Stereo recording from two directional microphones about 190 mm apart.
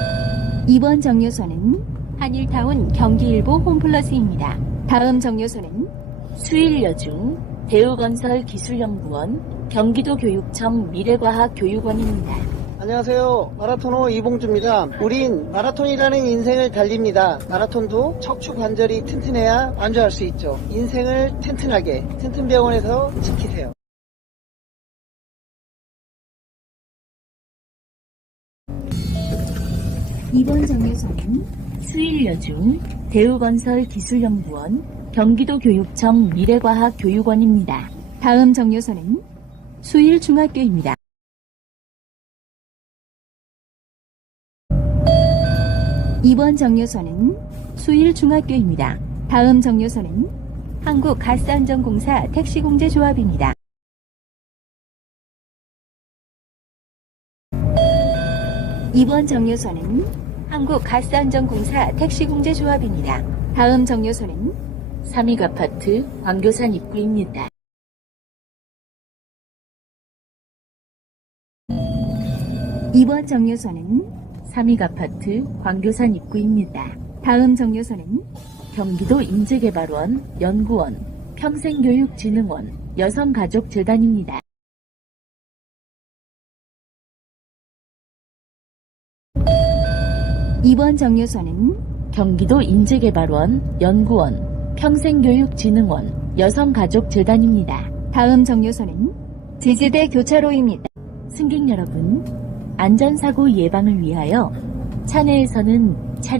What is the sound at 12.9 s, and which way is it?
Speech, 45° right (ahead or behind).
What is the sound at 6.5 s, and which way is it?
Speech, 45° right (ahead or behind).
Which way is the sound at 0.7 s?
45° right (ahead or behind).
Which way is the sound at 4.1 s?
50° right (ahead or behind).